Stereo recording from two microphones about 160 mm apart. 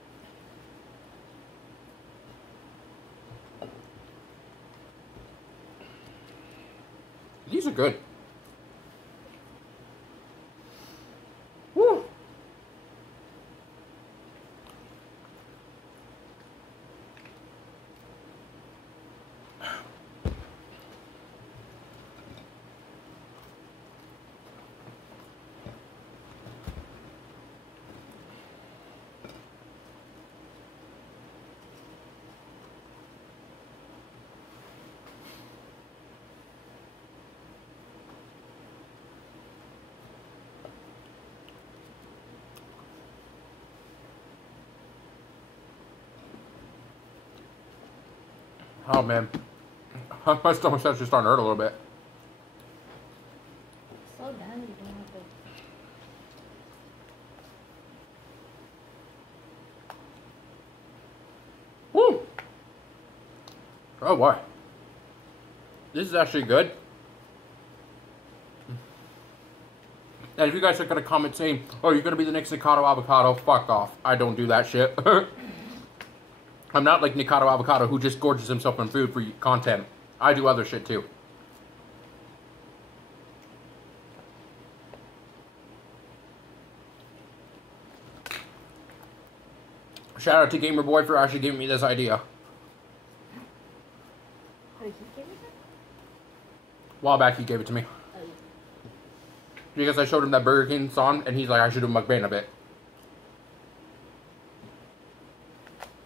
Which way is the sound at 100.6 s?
15° right (ahead or behind).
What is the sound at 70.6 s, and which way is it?
Speech, 10° right (ahead or behind).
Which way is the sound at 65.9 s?
10° right (ahead or behind).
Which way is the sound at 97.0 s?
10° right (ahead or behind).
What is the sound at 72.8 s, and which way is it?
Speech, 10° right (ahead or behind).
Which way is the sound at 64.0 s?
10° right (ahead or behind).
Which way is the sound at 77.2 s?
5° right (ahead or behind).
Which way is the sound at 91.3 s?
15° right (ahead or behind).